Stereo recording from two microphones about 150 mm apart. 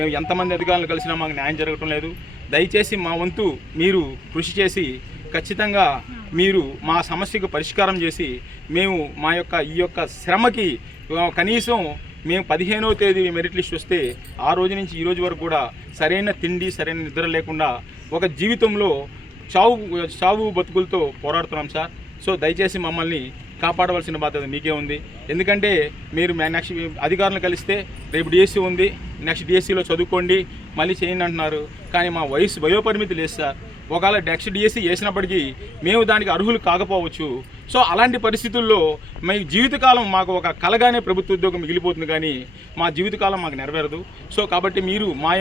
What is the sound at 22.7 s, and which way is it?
A man's voice, 25° right (ahead or behind).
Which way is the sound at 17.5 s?
Centre (ahead or behind).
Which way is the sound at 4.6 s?
15° right (ahead or behind).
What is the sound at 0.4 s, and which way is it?
A man's voice, 20° right (ahead or behind).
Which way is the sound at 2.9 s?
20° right (ahead or behind).